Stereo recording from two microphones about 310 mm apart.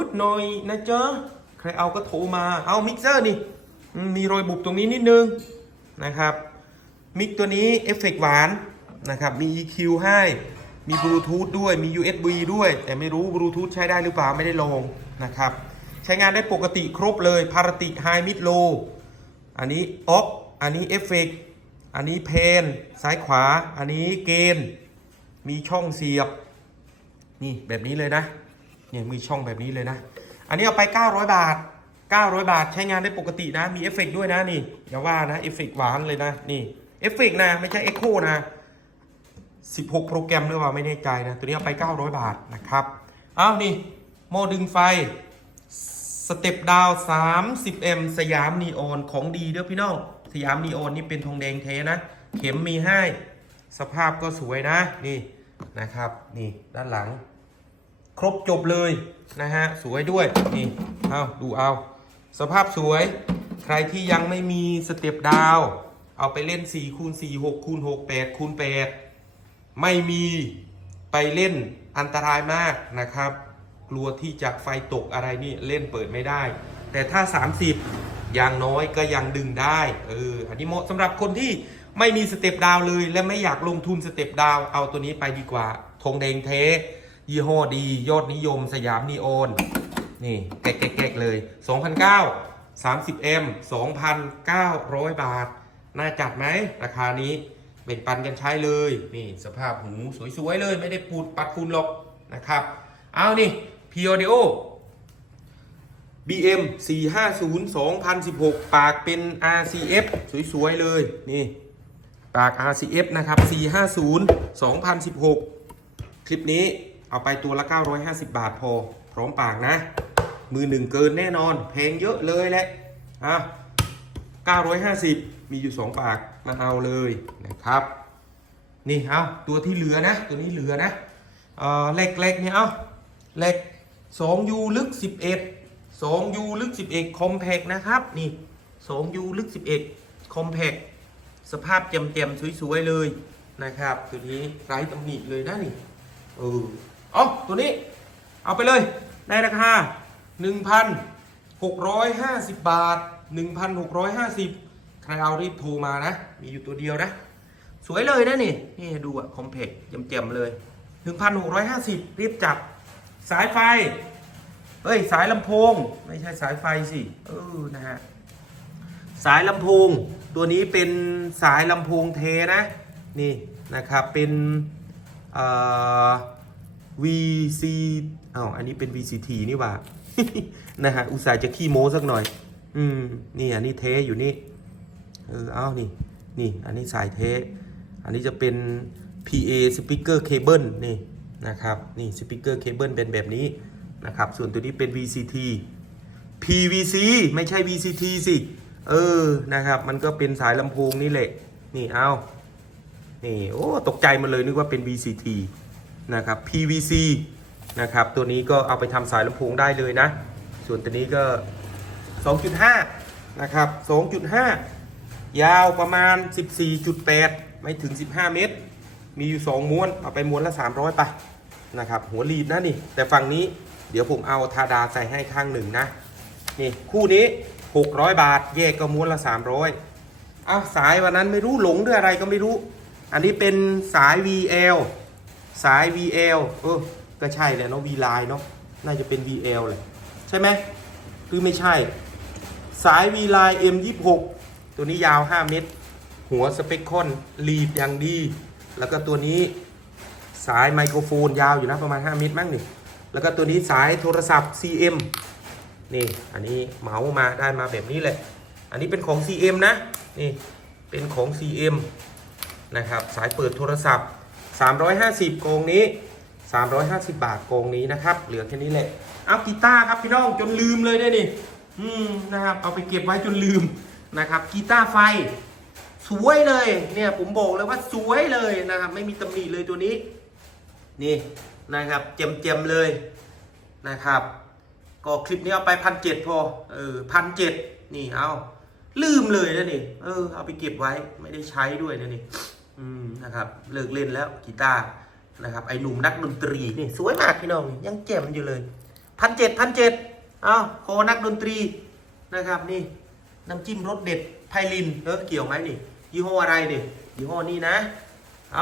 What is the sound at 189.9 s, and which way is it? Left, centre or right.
A man's voice, centre.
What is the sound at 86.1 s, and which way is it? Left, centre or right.
Speech, right.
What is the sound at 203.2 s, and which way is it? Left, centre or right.
A man's voice, centre.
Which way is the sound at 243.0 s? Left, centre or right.
Centre.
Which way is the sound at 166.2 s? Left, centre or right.
Centre.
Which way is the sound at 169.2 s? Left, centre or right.
Centre.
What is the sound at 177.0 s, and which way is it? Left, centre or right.
Speech, centre.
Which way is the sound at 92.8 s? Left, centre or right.
Centre.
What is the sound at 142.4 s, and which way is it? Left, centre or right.
A man's voice, centre.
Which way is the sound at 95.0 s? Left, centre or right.
Centre.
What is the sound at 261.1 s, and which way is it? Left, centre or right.
A woman's voice, centre.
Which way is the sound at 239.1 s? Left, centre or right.
Centre.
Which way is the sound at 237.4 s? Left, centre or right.
Centre.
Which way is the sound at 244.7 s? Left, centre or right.
Centre.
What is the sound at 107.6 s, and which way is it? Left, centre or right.
Speech, centre.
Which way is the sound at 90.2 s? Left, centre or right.
Right.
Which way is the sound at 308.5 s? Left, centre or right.
Centre.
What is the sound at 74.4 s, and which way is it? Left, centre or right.
A man's voice, centre.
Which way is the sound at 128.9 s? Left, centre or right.
Centre.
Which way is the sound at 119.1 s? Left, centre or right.
Centre.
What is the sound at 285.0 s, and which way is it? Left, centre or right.
Speech, centre.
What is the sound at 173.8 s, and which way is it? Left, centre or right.
Speech, centre.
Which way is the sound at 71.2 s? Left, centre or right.
Centre.